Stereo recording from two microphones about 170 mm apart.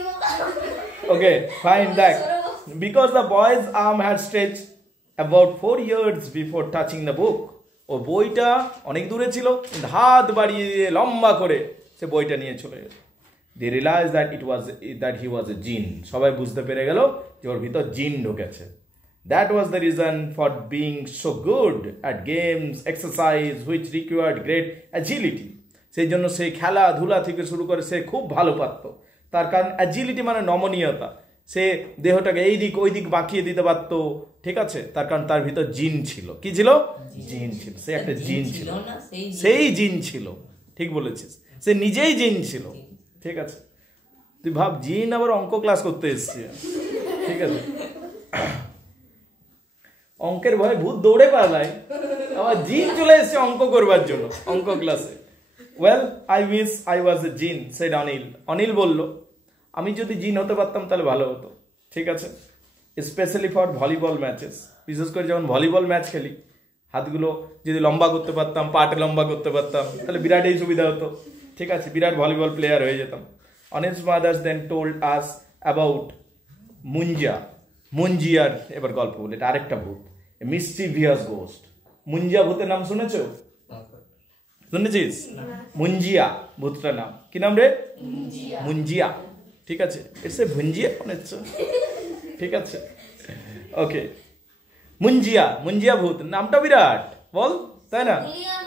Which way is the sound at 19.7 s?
5° right (ahead or behind).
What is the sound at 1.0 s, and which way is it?
A man's voice, 10° right (ahead or behind).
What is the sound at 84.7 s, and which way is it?
Speech, centre (ahead or behind).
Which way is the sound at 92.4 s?
5° right (ahead or behind).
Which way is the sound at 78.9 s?
10° right (ahead or behind).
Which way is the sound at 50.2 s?
10° right (ahead or behind).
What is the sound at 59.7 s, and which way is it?
A man's voice, 5° right (ahead or behind).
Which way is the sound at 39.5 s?
Centre (ahead or behind).